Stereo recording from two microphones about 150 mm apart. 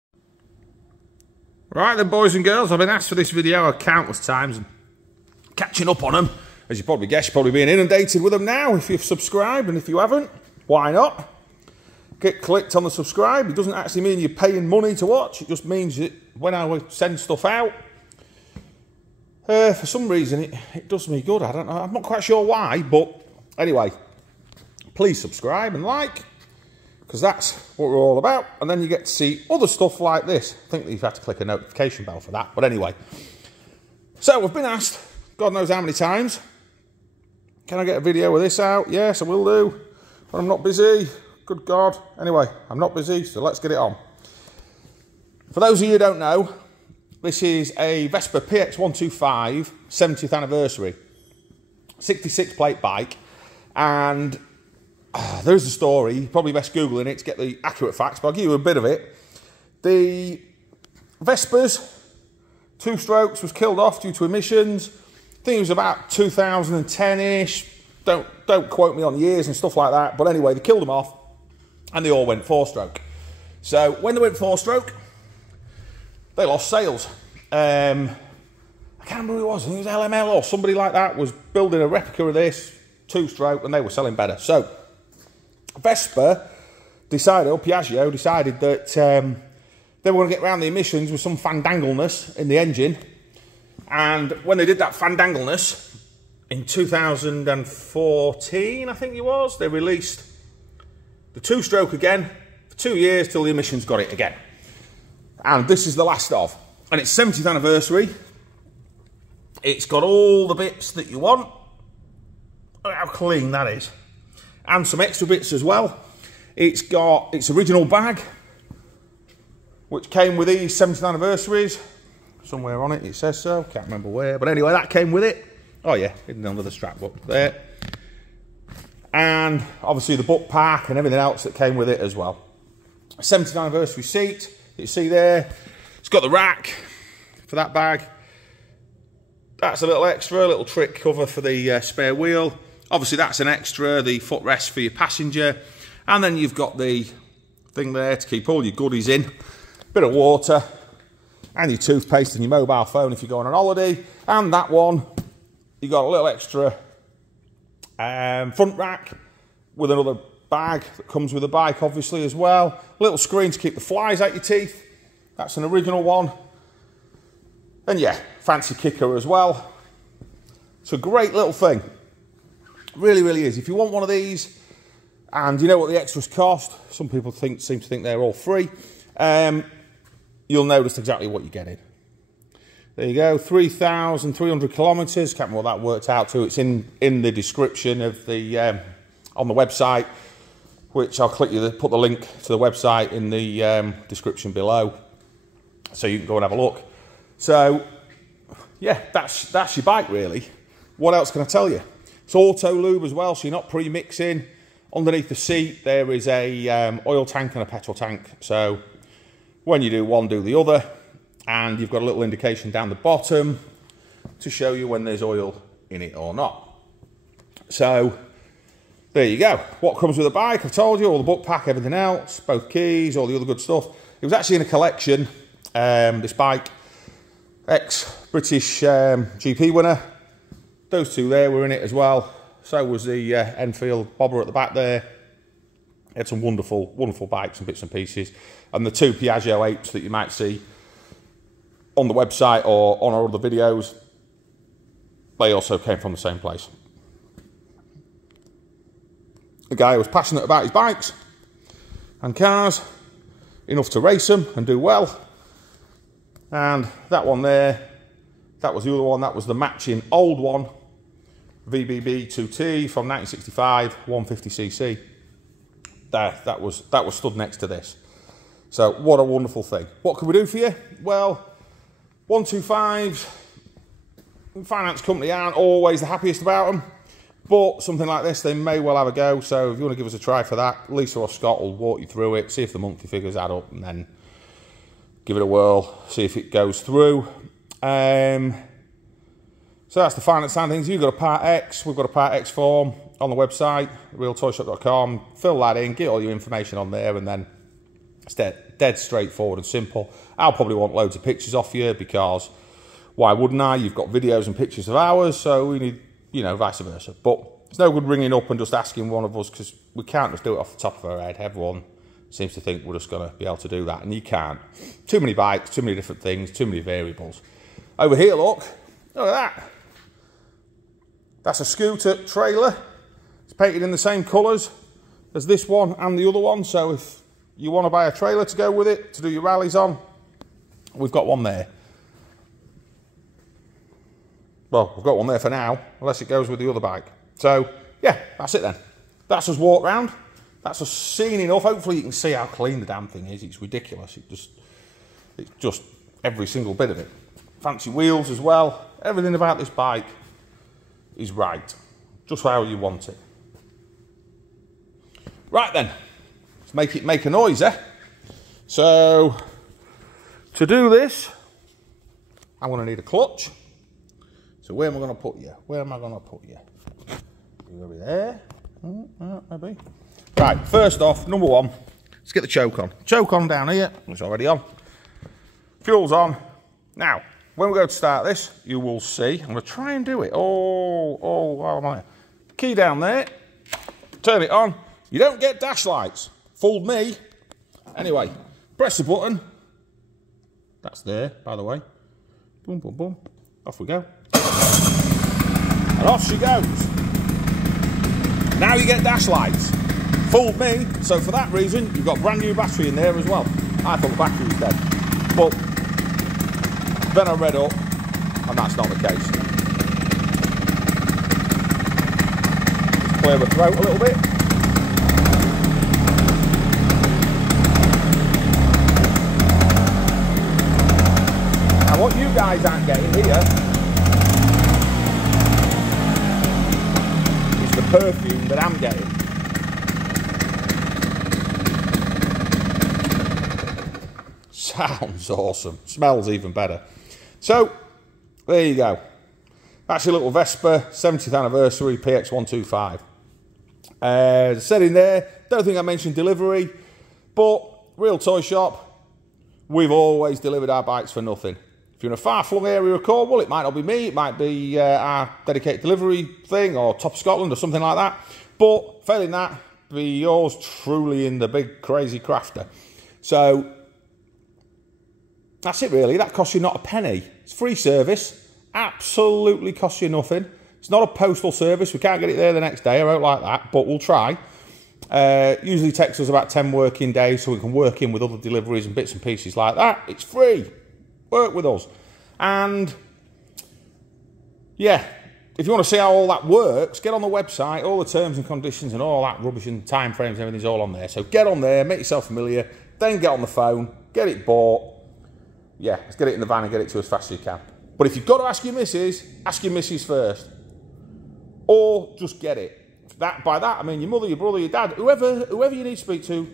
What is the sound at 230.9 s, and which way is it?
A man's voice, 20° right (ahead or behind).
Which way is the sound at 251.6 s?
10° right (ahead or behind).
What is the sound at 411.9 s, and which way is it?
Vehicle, 15° right (ahead or behind).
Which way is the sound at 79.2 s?
15° right (ahead or behind).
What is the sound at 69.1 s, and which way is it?
A man's voice, 5° right (ahead or behind).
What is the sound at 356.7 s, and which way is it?
A man's voice, centre (ahead or behind).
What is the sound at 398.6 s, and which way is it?
Speech, 20° right (ahead or behind).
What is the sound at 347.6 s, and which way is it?
A man's voice, centre (ahead or behind).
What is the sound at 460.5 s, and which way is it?
A man's voice, 5° right (ahead or behind).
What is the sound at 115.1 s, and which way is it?
A man's voice, 20° right (ahead or behind).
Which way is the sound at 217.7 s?
10° right (ahead or behind).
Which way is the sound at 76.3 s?
Centre (ahead or behind).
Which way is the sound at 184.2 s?
10° right (ahead or behind).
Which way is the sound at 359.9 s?
20° right (ahead or behind).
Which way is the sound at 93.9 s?
10° right (ahead or behind).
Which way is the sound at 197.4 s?
15° left (ahead or behind).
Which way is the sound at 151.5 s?
25° right (ahead or behind).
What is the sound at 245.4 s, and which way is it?
Speech, 5° right (ahead or behind).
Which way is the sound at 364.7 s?
25° right (ahead or behind).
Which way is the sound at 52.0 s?
15° left (ahead or behind).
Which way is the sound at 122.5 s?
15° right (ahead or behind).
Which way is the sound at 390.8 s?
20° right (ahead or behind).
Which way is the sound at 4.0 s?
20° right (ahead or behind).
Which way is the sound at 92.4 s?
15° right (ahead or behind).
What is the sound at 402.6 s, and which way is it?
Speech, 15° left (ahead or behind).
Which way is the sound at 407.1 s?
Centre (ahead or behind).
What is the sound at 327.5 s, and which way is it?
A man's voice, 5° right (ahead or behind).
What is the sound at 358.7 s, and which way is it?
Speech, 60° right (ahead or behind).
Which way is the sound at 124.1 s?
5° right (ahead or behind).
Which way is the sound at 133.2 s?
25° right (ahead or behind).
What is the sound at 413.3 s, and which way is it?
Speech, 15° right (ahead or behind).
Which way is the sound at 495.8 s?
10° right (ahead or behind).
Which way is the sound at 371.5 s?
10° right (ahead or behind).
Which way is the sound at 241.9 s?
Centre (ahead or behind).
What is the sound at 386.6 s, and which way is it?
A man's voice, 35° right (ahead or behind).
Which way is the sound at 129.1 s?
10° right (ahead or behind).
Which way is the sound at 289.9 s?
5° right (ahead or behind).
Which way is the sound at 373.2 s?
30° right (ahead or behind).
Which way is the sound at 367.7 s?
15° right (ahead or behind).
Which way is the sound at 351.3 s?
5° right (ahead or behind).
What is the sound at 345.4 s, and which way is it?
A man's voice, 5° right (ahead or behind).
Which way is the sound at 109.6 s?
20° right (ahead or behind).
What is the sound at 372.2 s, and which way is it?
Speech, centre (ahead or behind).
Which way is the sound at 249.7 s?
15° right (ahead or behind).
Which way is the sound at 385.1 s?
20° right (ahead or behind).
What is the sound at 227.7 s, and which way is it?
A man's voice, centre (ahead or behind).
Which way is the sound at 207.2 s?
5° right (ahead or behind).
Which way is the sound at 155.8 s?
5° left (ahead or behind).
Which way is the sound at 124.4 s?
15° left (ahead or behind).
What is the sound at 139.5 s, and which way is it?
Speech, 5° right (ahead or behind).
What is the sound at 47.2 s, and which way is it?
Speech, 10° right (ahead or behind).